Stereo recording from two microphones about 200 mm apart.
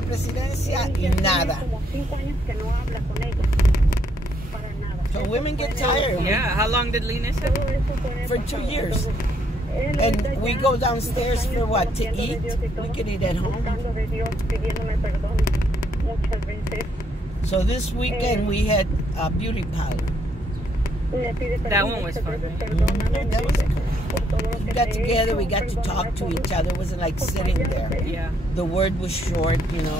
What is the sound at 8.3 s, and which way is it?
Speech, 30° left (ahead or behind).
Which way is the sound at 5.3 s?
30° left (ahead or behind).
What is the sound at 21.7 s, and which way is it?
Speech, 15° right (ahead or behind).